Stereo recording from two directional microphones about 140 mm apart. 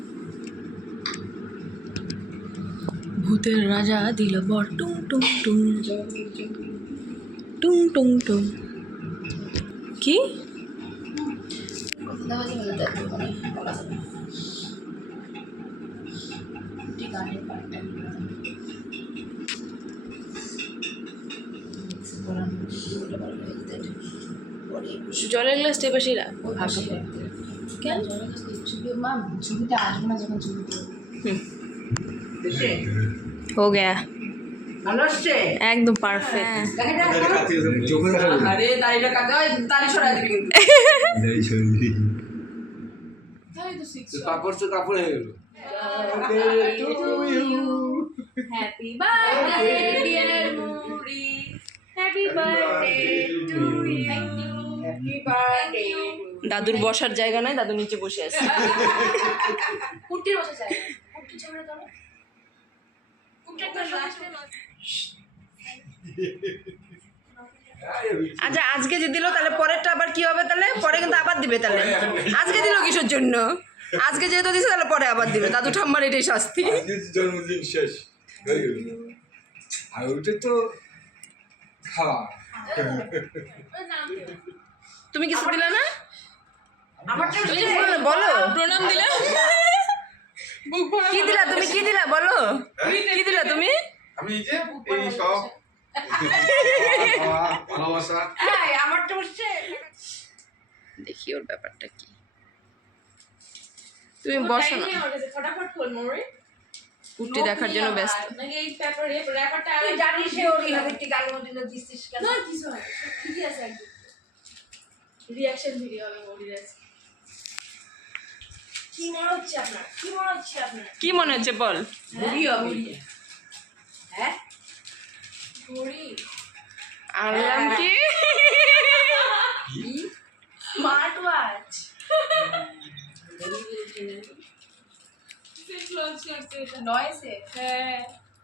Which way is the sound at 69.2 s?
5° left (ahead or behind).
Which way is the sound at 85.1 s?
10° left (ahead or behind).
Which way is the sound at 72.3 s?
Centre (ahead or behind).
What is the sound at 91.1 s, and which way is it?
A woman's voice, 10° left (ahead or behind).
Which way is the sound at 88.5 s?
65° left (ahead or behind).